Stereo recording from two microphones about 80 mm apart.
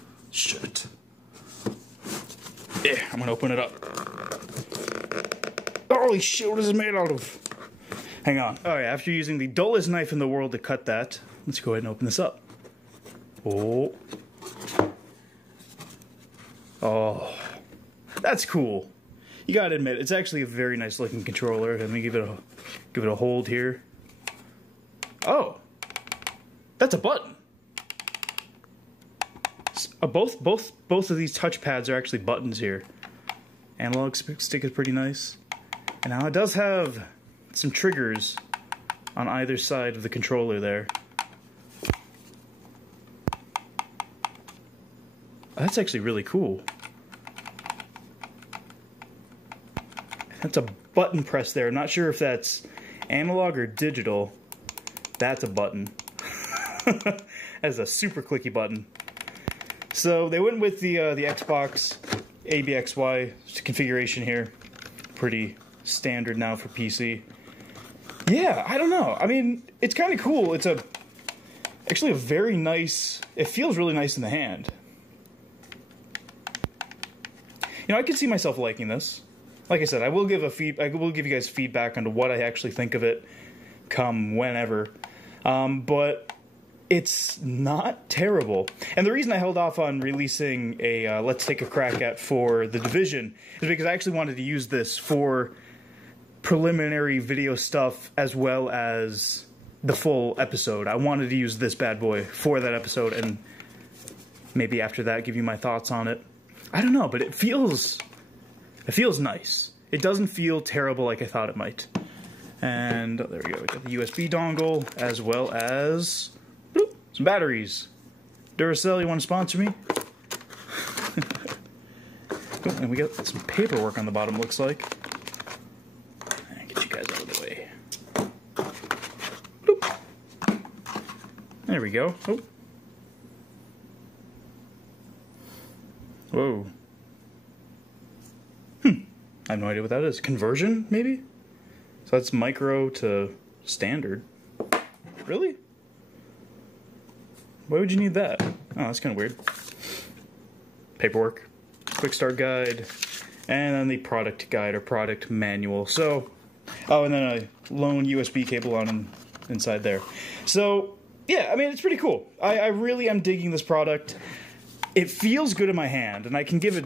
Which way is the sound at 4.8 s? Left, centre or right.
Right.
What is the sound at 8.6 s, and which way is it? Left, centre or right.
Speech, centre.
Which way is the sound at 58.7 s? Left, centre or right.
Right.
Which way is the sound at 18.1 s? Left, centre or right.
Centre.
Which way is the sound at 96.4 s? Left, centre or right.
Right.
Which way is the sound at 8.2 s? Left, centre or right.
Right.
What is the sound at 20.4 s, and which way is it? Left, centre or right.
Speech, right.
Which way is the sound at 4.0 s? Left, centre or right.
Centre.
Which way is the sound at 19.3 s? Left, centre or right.
Right.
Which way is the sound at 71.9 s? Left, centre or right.
Centre.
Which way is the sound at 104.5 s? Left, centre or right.
Right.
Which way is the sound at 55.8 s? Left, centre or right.
Right.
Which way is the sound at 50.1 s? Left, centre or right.
Centre.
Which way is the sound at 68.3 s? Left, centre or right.
Right.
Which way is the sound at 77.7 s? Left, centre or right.
Right.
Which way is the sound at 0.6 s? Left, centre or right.
Right.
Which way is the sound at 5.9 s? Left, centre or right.
Centre.